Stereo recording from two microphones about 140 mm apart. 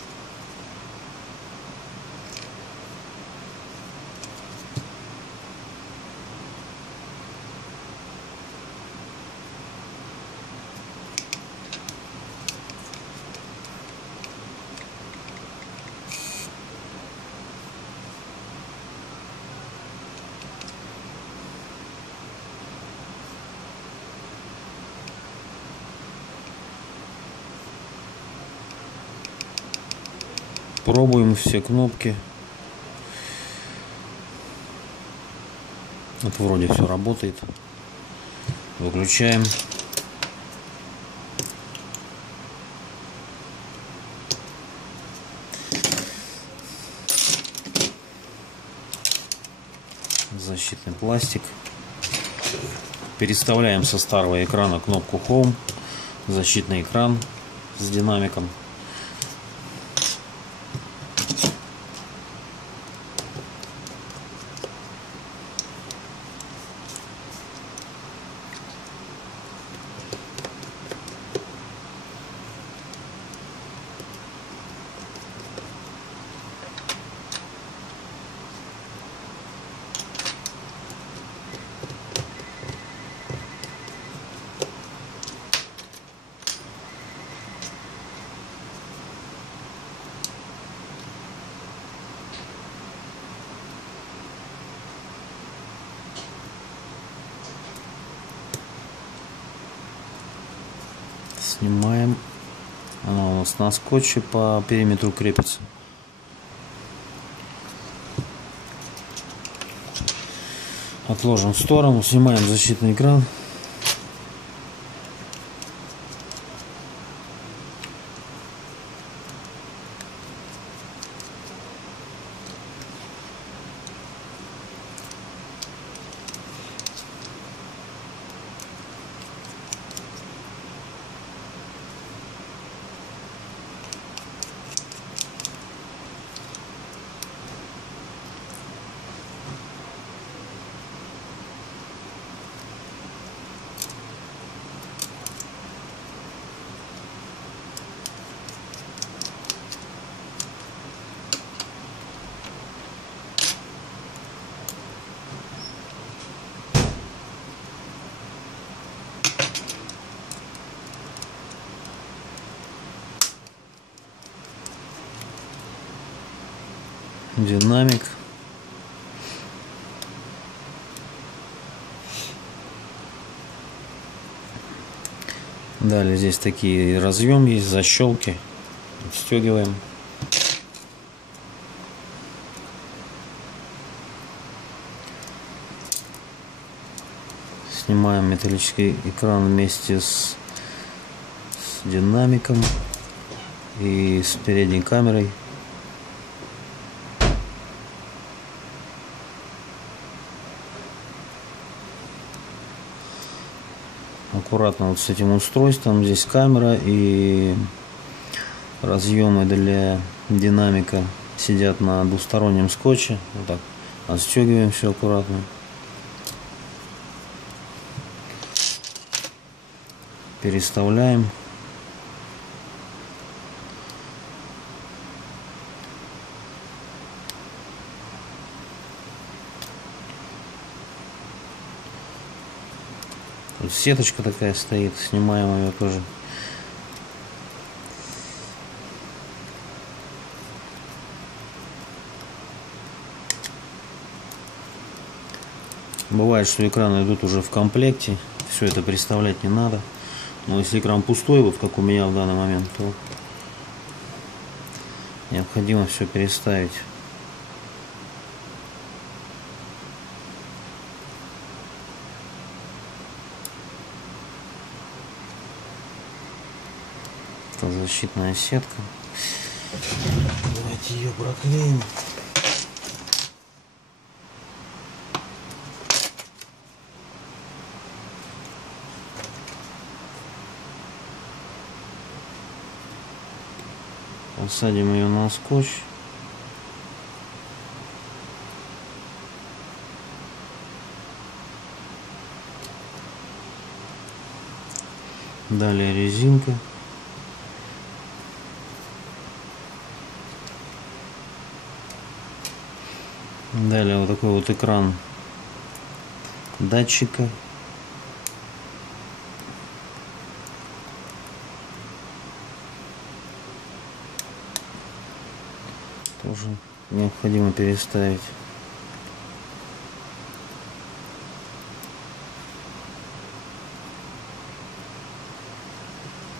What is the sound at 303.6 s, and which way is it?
Speech, 75° left (ahead or behind).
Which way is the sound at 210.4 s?
90° left.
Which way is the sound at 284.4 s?
75° left (ahead or behind).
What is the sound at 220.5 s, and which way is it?
Speech, 90° left.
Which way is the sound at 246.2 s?
90° left.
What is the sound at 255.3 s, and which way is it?
Speech, 90° left.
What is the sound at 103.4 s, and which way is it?
Speech, 90° left.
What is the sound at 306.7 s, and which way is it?
Speech, 80° left.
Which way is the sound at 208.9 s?
90° left.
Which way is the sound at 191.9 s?
90° left.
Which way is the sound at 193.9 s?
90° left.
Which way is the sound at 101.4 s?
90° left.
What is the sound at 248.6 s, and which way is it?
Speech, 90° left.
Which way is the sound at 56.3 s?
70° left (ahead or behind).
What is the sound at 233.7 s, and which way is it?
Speech, 90° left.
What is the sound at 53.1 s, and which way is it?
Speech, 90° left.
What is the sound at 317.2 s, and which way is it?
Speech, 90° left.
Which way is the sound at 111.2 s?
60° left (ahead or behind).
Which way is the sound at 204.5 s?
85° left.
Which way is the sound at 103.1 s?
90° left.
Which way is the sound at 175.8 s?
90° left.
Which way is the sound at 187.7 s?
90° left.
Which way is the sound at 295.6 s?
70° left (ahead or behind).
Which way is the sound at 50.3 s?
80° left.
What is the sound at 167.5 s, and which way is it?
Speech, 90° left.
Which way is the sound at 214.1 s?
90° left.